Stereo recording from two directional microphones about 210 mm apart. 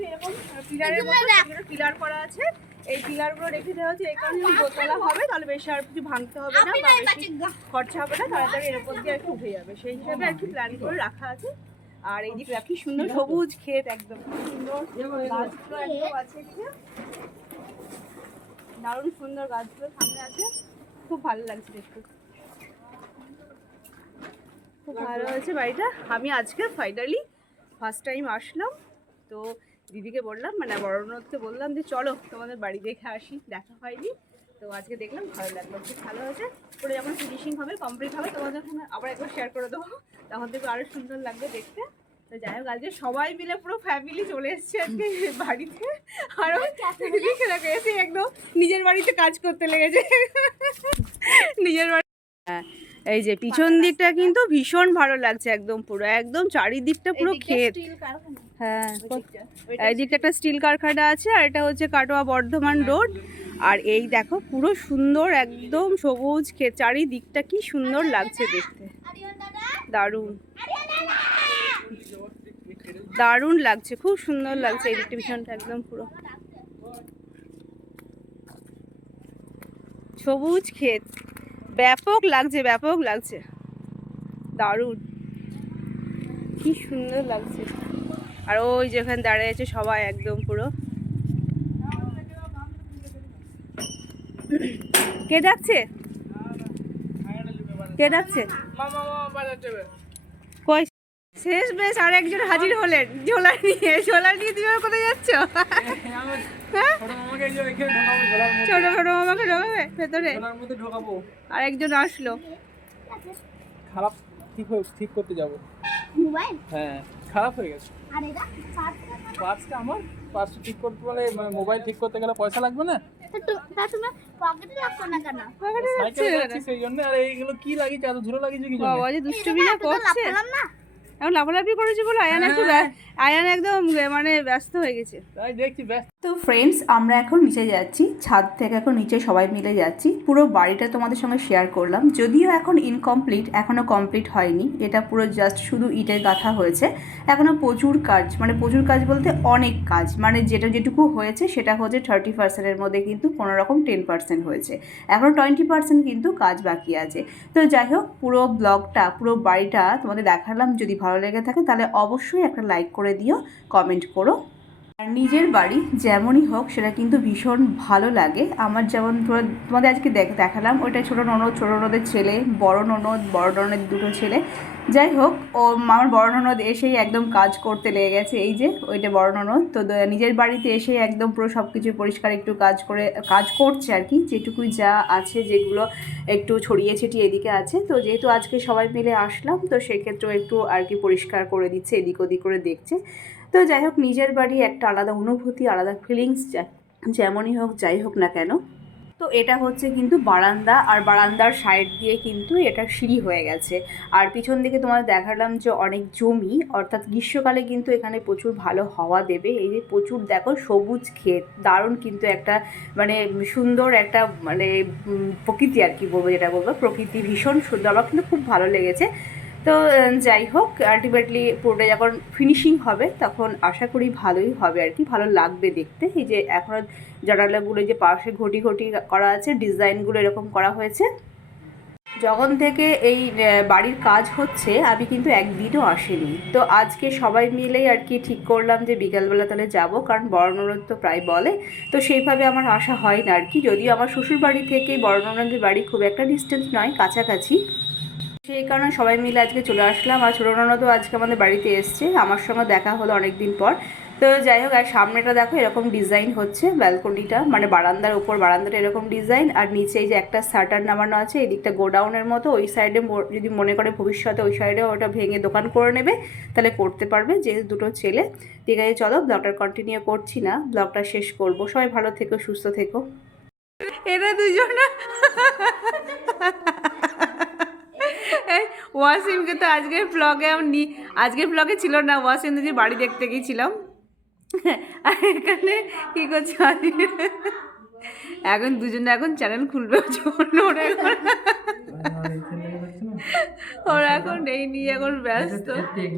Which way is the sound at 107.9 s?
45° right (ahead or behind).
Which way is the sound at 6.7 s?
50° left (ahead or behind).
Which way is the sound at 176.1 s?
15° left (ahead or behind).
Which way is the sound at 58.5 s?
10° left (ahead or behind).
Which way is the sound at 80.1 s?
5° left (ahead or behind).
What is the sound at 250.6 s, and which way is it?
A woman's voice, 15° left (ahead or behind).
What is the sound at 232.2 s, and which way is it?
A woman's voice, 15° left (ahead or behind).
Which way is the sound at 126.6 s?
35° right (ahead or behind).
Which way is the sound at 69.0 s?
15° right (ahead or behind).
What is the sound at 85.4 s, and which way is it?
Vehicle, 50° left (ahead or behind).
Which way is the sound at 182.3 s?
15° left (ahead or behind).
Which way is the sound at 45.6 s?
Centre (ahead or behind).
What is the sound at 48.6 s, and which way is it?
Speech, 25° left (ahead or behind).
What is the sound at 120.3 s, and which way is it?
A man's voice, 10° right (ahead or behind).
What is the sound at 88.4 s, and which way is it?
Speech, 5° left (ahead or behind).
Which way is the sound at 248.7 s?
15° left (ahead or behind).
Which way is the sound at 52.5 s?
Centre (ahead or behind).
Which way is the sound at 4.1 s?
40° left (ahead or behind).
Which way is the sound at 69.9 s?
Centre (ahead or behind).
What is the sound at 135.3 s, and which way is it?
Speech, 40° right (ahead or behind).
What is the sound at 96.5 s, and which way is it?
Vehicle, 10° left (ahead or behind).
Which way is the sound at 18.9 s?
5° left (ahead or behind).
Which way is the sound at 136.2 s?
20° left (ahead or behind).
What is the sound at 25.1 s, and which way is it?
Speech, centre (ahead or behind).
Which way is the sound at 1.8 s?
5° right (ahead or behind).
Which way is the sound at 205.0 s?
15° left (ahead or behind).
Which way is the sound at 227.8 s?
10° left (ahead or behind).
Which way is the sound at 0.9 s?
45° right (ahead or behind).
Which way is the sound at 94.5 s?
5° left (ahead or behind).